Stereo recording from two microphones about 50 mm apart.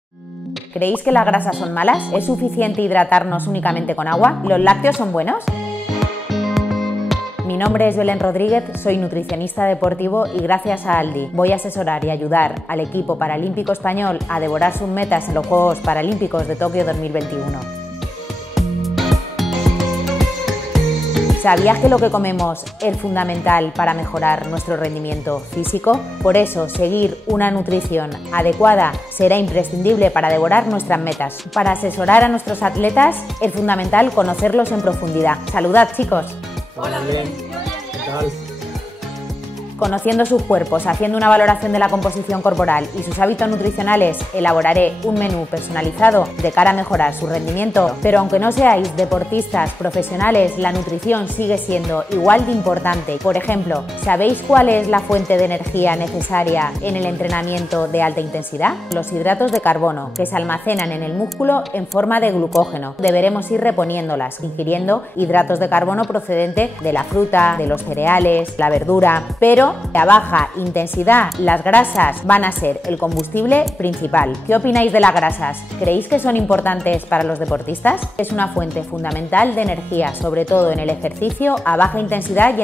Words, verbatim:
¿Creéis que las grasas son malas? ¿Es suficiente hidratarnos únicamente con agua? ¿Los lácteos son buenos? Mi nombre es Belén Rodríguez, soy nutricionista deportivo y gracias a Aldi voy a asesorar y ayudar al equipo paralímpico español a devorar sus metas en los Juegos Paralímpicos de Tokio dos mil veintiuno. ¿Sabías que lo que comemos es fundamental para mejorar nuestro rendimiento físico? Por eso, seguir una nutrición adecuada será imprescindible para devorar nuestras metas. Para asesorar a nuestros atletas es fundamental conocerlos en profundidad. ¡Saludad, chicos! Hola, bien. ¿Qué tal? Conociendo sus cuerpos, haciendo una valoración de la composición corporal y sus hábitos nutricionales, elaboraré un menú personalizado de cara a mejorar su rendimiento. Pero aunque no seáis deportistas profesionales, la nutrición sigue siendo igual de importante. Por ejemplo, ¿sabéis cuál es la fuente de energía necesaria en el entrenamiento de alta intensidad? Los hidratos de carbono, que se almacenan en el músculo en forma de glucógeno. Deberemos ir reponiéndolas, ingiriendo hidratos de carbono procedente de la fruta, de los cereales, la verdura, pero a baja intensidad las grasas van a ser el combustible principal. ¿Qué opináis de las grasas? ¿Creéis que son importantes para los deportistas? Es una fuente fundamental de energía, sobre todo en el ejercicio a baja intensidad y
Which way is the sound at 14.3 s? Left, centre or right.
Left.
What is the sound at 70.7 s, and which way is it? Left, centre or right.
Speech, left.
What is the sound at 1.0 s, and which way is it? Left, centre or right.
A woman's voice, left.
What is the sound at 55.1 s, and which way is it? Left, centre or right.
Speech, left.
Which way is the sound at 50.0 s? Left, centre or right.
Left.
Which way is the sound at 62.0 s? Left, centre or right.
Left.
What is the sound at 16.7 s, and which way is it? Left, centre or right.
A woman's voice, left.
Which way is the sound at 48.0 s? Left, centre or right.
Left.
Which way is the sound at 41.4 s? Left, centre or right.
Centre.